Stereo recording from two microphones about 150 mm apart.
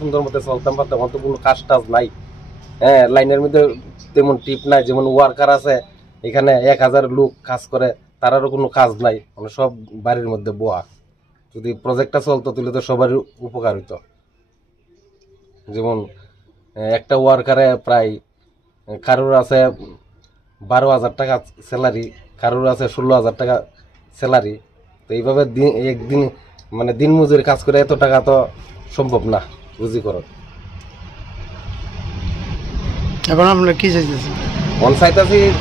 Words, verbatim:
সুন্দর মতো চলতাম পারতাম, অত কোনো কাজ টাজ নাই। হ্যাঁ, লাইনের মধ্যে তেমন টিপ নাই, যেমন ওয়ার্কার আছে এখানে এক হাজার লোক কাজ করে, তারারও কোনো কাজ নাই, মানে সব বাড়ির মধ্যে বোয়া। যদি প্রজেক্টটা চলতো তাহলে তো সবারই উপকার হইতো। যেমন একটা ওয়ার্কারে প্রায় কারোর আছে বারো হাজার টাকা স্যালারি, কারোর আছে ষোলো হাজার টাকা স্যালারি। তো এইভাবে দিন একদিন মানে দিন মজুরি কাজ করে এত টাকা তো সম্ভব না, বুঝি করো। এখন আপনারা কি চাইতেছেন? অন চাইতেছি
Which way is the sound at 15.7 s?
35° left (ahead or behind).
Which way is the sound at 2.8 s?
30° left (ahead or behind).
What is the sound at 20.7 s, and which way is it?
Speech, 30° left (ahead or behind).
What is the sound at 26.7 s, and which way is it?
Speech, 30° left (ahead or behind).